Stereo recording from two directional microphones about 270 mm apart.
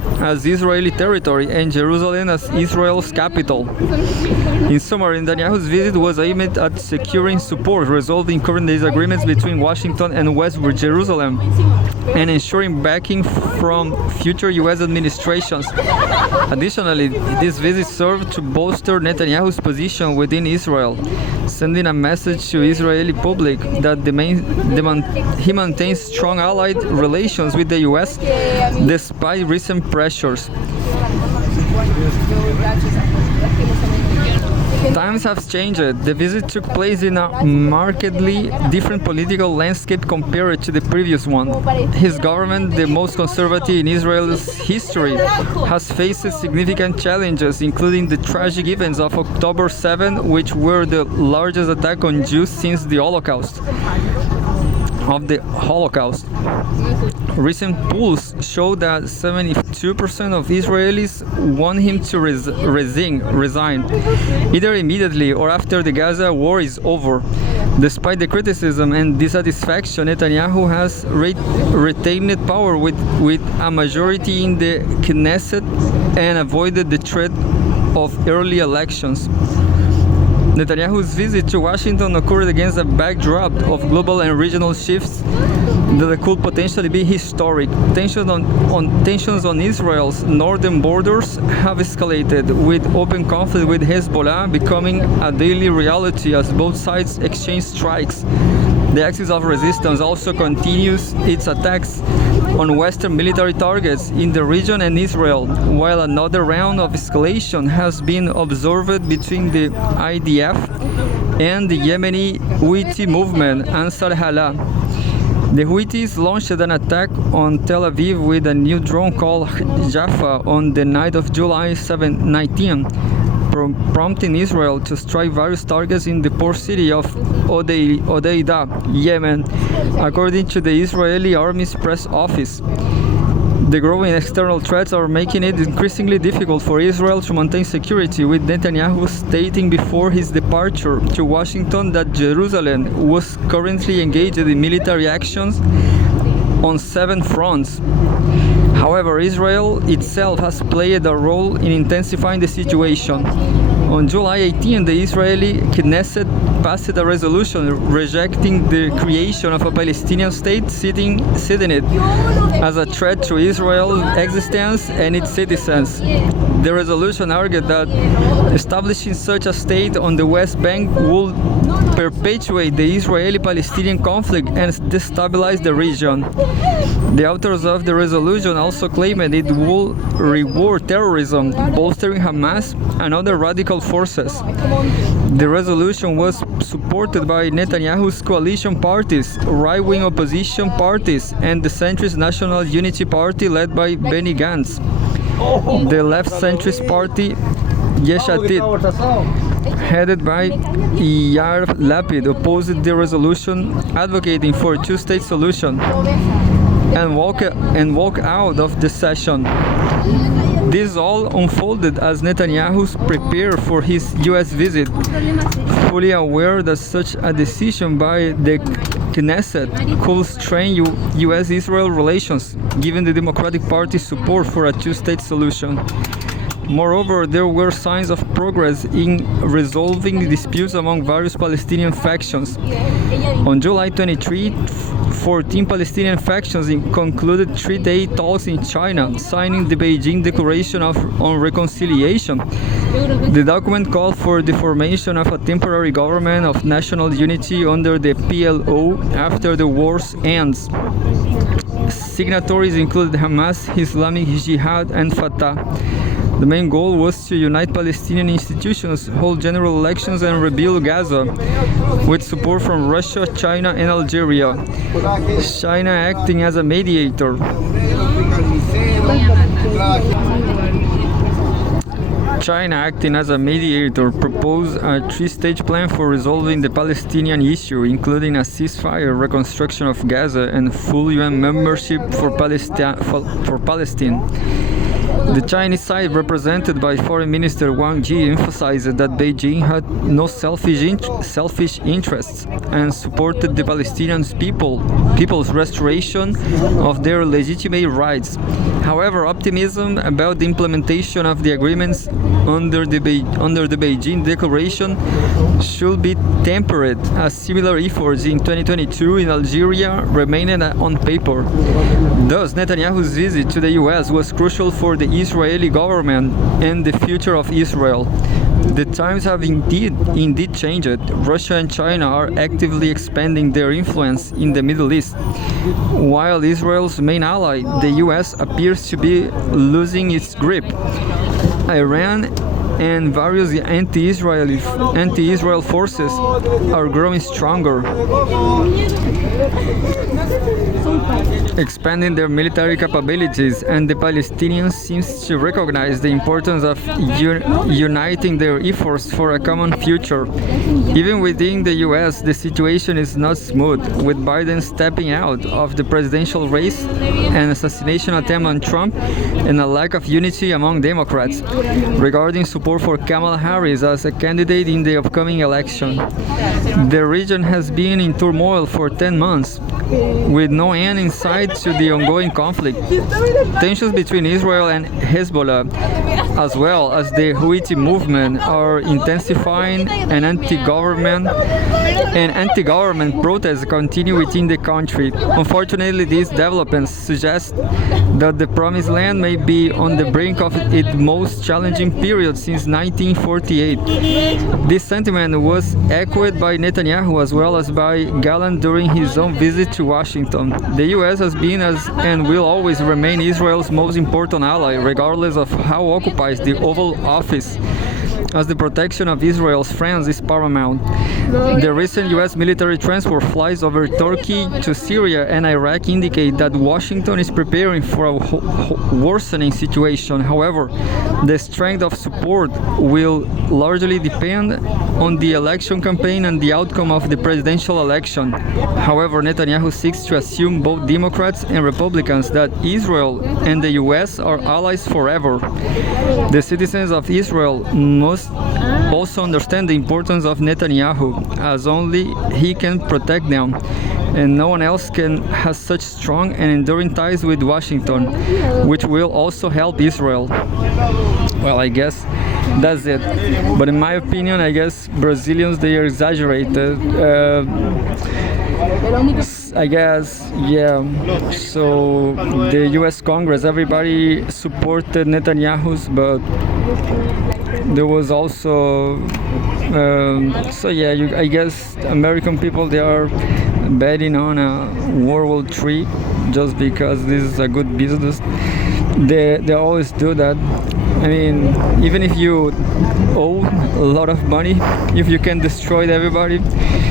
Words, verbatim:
as Israeli territory and Jerusalem as Israel's capital. In summary, Netanyahu's visit was aimed at securing support, resolving current disagreements between Washington and West Jerusalem, and ensuring backing from future U S administrations. Additionally, this visit served to bolster Netanyahu's position within Israel, sending a message to the Israeli public that the main, the man, he maintains strong allied relations with the U S despite recent pressures. Times have changed. The visit took place in a markedly different political landscape compared to the previous one. His government, the most conservative in Israel's history, has faced significant challenges, including the tragic events of October seventh, which were the largest attack on Jews since the Holocaust. Of the Holocaust. Recent polls show that seventy-two percent of Israelis want him to res- resign, resign, either immediately or after the Gaza war is over. Despite the criticism and dissatisfaction, Netanyahu has re- retained power with, with a majority in the Knesset and avoided the threat of early elections. Netanyahu's visit to Washington occurred against a backdrop of global and regional shifts that could potentially be historic. Tensions on, on, tensions on Israel's northern borders have escalated, with open conflict with Hezbollah becoming a daily reality as both sides exchange strikes. The Axis of Resistance also continues its attacks on Western military targets in the region and Israel, while another round of escalation has been observed between the I D F and the Yemeni Houthi movement Ansar Allah. The Houthis launched an attack on Tel Aviv with a new drone called Jaffa on the night of July nineteenth, prompting Israel to strike various targets in the port city of Hodeidah, Yemen, according to the Israeli Army's press office. The growing external threats are making it increasingly difficult for Israel to maintain security, with Netanyahu stating before his departure to Washington that Jerusalem was currently engaged in military actions on seven fronts. However, Israel itself has played a role in intensifying the situation. On July eighteenth, the Israeli Knesset passed a resolution rejecting the creation of a Palestinian state, citing, citing it as a threat to Israel's existence and its citizens. The resolution argued that establishing such a state on the West Bank would perpetuate the Israeli-Palestinian conflict and destabilize the region. The authors of the resolution also claimed it will reward terrorism, bolstering Hamas and other radical forces. The resolution was supported by Netanyahu's coalition parties, right-wing opposition parties, and the centrist National Unity Party led by Benny Gantz, the left-centrist party Yesh Atid, headed by Yair Lapid, opposed the resolution, advocating for a two-state solution, and walk, and walk out of the session. This all unfolded as Netanyahu prepared for his U S visit, fully aware that such a decision by the Knesset could strain U S Israel relations, given the Democratic Party's support for a two-state solution. Moreover, there were signs of progress in resolving disputes among various Palestinian factions. On July twenty-third, fourteen Palestinian factions concluded three-day talks in China, signing the Beijing Declaration of, on Reconciliation. The document called for the formation of a temporary government of national unity under the P L O after the war's ends. Signatories included Hamas, Islamic Jihad, and Fatah. The main goal was to unite Palestinian institutions, hold general elections, and rebuild Gaza, with support from Russia China and Algeria. China acting as a mediator. China acting as a mediator proposed a three-stage plan for resolving the Palestinian issue, including a ceasefire, reconstruction of Gaza, and full U N membership for Palestine. For Palestine. The Chinese side, represented by Foreign Minister Wang Yi, emphasized that Beijing had no selfish, in selfish interests and supported the Palestinian people, people's restoration of their legitimate rights. However, optimism about the implementation of the agreements under the, Be under the Beijing Declaration should be tempered, as similar efforts in twenty twenty-two in Algeria remained on paper. Thus, Netanyahu's visit to the U S was crucial for the Israeli government and the future of Israel. The times have indeed indeed changed. Russia and China are actively expanding their influence in the Middle East, while Israel's main ally, the U S, appears to be losing its grip. Iran and various anti-Israeli anti-Israel forces are growing stronger, expanding their military capabilities, and the Palestinians seem to recognize the importance of un uniting their efforts for a common future. Even within the U S, the situation is not smooth, with Biden stepping out of the presidential race, an assassination attempt on Trump, and a lack of unity among Democrats regarding support for Kamala Harris as a candidate in the upcoming election. The region has been in turmoil for ten months, with no end in sight to the ongoing conflict. Tensions between Israel and Hezbollah, as well as the Houthi movement, are intensifying, and anti-government and anti-government protests continue within the country. Unfortunately, these developments suggest that the Promised Land may be on the brink of its most challenging period since nineteen forty-eight. This sentiment was echoed by Netanyahu as well as by Gallant during his own visit to Washington. The U S has been as and will always remain Israel's most important ally, regardless of how it occupies the Oval Office, as the protection of Israel's friends is paramount. The recent U S military transport flights over Turkey to Syria and Iraq indicate that Washington is preparing for a worsening situation. However, the strength of support will largely depend on the election campaign and the outcome of the presidential election. However, Netanyahu seeks to assume both Democrats and Republicans that Israel and the U S are allies forever. The citizens of Israel must also understand the importance of Netanyahu, as only he can protect them, and no one else can has such strong and enduring ties with Washington, which will also help Israel. Well, I guess that's it. But in my opinion, I guess Brazilians, they are exaggerated. Uh, I guess, yeah. So the U S Congress, everybody supported Netanyahu's, but there was also, um, so yeah, you, I guess American people, they are betting on a World War Three just because this is a good business. They, they always do that. I mean, even if you owe a lot of money, if you can destroy everybody,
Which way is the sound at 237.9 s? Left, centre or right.
Right.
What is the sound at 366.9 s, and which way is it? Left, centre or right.
Speech, right.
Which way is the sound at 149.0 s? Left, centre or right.
Right.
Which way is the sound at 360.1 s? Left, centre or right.
Right.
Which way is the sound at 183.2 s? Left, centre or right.
Right.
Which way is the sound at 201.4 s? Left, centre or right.
Right.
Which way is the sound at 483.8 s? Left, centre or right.
Right.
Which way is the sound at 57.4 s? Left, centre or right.
Right.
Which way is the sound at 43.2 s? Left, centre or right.
Right.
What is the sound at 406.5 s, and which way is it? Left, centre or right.
Speech, right.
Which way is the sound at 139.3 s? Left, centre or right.
Right.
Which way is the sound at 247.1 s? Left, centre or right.
Right.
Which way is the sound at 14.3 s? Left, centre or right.
Right.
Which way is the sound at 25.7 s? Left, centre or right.
Right.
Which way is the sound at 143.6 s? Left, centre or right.
Right.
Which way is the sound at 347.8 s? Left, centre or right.
Right.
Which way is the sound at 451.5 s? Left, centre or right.
Right.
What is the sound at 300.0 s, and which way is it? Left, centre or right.
Speech, right.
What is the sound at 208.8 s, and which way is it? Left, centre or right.
Speech, right.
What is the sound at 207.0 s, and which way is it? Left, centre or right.
Speech, right.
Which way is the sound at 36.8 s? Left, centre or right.
Right.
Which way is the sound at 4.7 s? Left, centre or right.
Right.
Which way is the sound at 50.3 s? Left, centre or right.
Right.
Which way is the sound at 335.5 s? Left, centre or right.
Right.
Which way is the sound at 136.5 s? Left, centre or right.
Right.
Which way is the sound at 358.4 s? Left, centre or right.
Right.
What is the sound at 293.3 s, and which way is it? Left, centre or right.
Speech, right.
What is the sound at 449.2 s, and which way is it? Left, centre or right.
Speech, right.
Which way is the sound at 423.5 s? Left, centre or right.
Right.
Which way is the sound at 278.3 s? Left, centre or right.
Right.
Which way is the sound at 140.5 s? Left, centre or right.
Right.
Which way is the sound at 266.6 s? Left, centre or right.
Right.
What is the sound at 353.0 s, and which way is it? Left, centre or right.
Speech, right.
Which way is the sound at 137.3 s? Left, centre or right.
Right.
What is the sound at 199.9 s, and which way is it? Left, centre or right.
Speech, right.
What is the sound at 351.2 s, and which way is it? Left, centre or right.
Speech, right.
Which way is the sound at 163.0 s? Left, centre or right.
Right.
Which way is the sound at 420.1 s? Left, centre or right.
Right.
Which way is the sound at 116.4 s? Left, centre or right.
Right.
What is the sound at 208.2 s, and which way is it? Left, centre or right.
Speech, right.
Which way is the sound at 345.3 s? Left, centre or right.
Right.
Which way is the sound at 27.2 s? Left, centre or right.
Right.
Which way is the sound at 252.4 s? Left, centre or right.
Right.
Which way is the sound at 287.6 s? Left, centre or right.
Right.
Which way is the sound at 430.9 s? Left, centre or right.
Right.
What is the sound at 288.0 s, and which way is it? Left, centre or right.
Speech, right.